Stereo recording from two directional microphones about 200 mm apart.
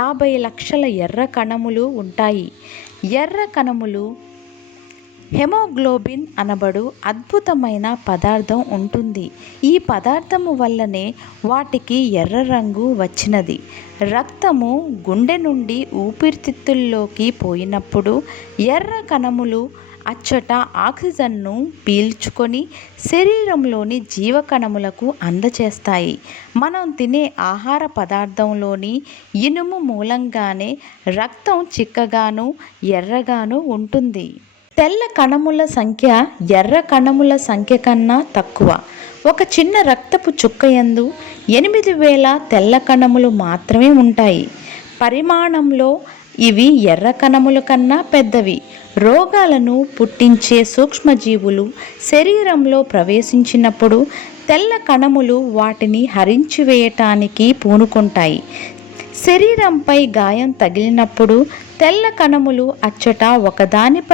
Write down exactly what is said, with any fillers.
యాభై లక్షల ఎర్ర కణములు ఉంటాయి. ఎర్ర కణములు హెమోగ్లోబిన్ అనబడు అద్భుతమైన పదార్థం ఉంటుంది. ఈ పదార్థము వల్లనే వాటికి ఎర్ర రంగు వచ్చినది. రక్తము గుండె నుండి ఊపిరితిత్తుల్లోకి పోయినప్పుడు ఎర్ర కణములు అచ్చట ఆక్సిజన్ను పీల్చుకొని శరీరంలోని జీవకణములకు అందచేస్తాయి. మనం తినే ఆహార పదార్థంలోని ఇనుము మూలంగానే రక్తం చిక్కగాను ఎర్రగాను ఉంటుంది. తెల్ల కణముల సంఖ్య ఎర్ర కణముల సంఖ్య కన్నా తక్కువ. ఒక చిన్న రక్తపు చుక్కయందు ఎనిమిది వేల తెల్ల కణములు మాత్రమే ఉంటాయి. పరిమాణంలో ఇవి ఎర్ర కణముల కన్నా పెద్దవి. రోగాలను పుట్టించే సూక్ష్మజీవులు శరీరంలో ప్రవేశించినప్పుడు తెల్ల కణములు వాటిని హరించివేయటానికి పూనుకుంటాయి. శరీరంపై గాయం తగిలినప్పుడు తెల్ల కణములు అచ్చట ఒకదానిపై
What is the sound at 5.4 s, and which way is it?
Speech, 40° left (ahead or behind).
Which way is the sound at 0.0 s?
45° left (ahead or behind).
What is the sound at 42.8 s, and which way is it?
A woman's voice, 35° left (ahead or behind).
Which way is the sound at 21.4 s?
40° left (ahead or behind).